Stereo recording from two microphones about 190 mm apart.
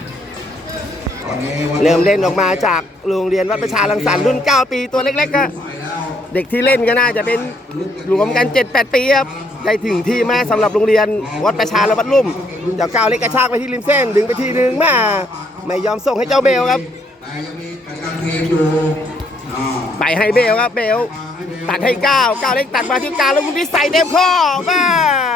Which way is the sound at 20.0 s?
5° left (ahead or behind).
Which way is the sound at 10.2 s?
5° left (ahead or behind).